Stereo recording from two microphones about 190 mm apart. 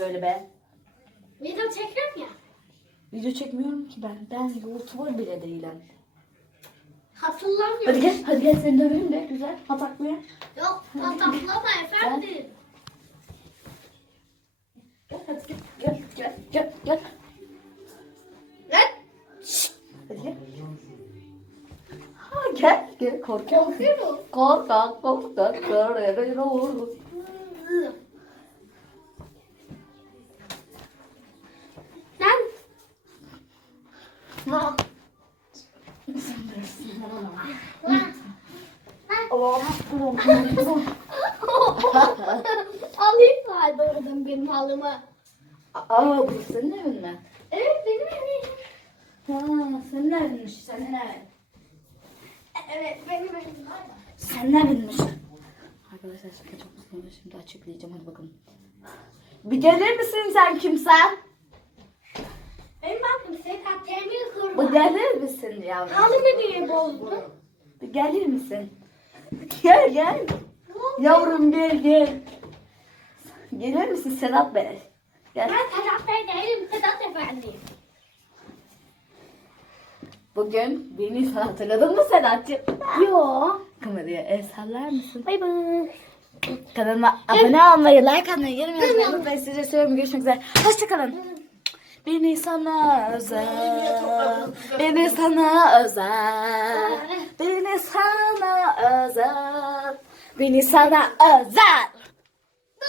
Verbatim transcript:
Böyle be. Video çekiyorum ya. Video çekmiyorum ki ben. Ben YouTuber bile değilim. Hatırlamıyorum. Hadi gel, hadi gel seni döveyim de güzel. Pataklaya. Yok, pataklama efendim. Gel, hadi gel, gel, gel, gel, gel. Lan. Hadi gel. Ha gel, gel. Korkuyor musun? Korkak, korkak, korkak, korkak. Lan. Alayım galiba oradan benim halımı. Aa bu senin evin mi? Evet benim evim. Ha senin evinmiş senin evin. Evet benim evim. Senin evinmiş. Arkadaşlar şaka çok mutluyum. Şimdi açıklayacağım hadi bakalım. Bir gelir misin sen kimsen? Benim aklım Sekat Temel Kurban. Bu gelir misin yavrum? Halımı niye bozdun? Bir gelir misin? Gel gel. Yavrum gel gel. Gelir misin Sedat Bey? Gel. Ben Sedat Bey değilim, Sedat Efendi. Bugün beni hatırladın mı Sedat'cığım? Yok. Kameraya el sallar mısın? Bay bay. Kanalıma abone olmayı, like atmayı, yorum yazmayı ve size söylüyorum. Görüşmek üzere. Hoşçakalın. Beni sana özel, beni sana özel, beni sana özel, beni sana özel.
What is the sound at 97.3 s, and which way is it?
A child's voice, 20° right (ahead or behind).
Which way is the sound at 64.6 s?
Centre (ahead or behind).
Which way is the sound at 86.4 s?
Centre (ahead or behind).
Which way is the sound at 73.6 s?
Centre (ahead or behind).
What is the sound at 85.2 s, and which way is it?
A woman's voice, 10° left (ahead or behind).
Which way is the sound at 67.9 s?
Centre (ahead or behind).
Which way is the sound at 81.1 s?
Centre (ahead or behind).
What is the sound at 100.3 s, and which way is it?
A woman's voice, 15° left (ahead or behind).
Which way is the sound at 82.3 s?
5° left (ahead or behind).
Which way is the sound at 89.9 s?
10° right (ahead or behind).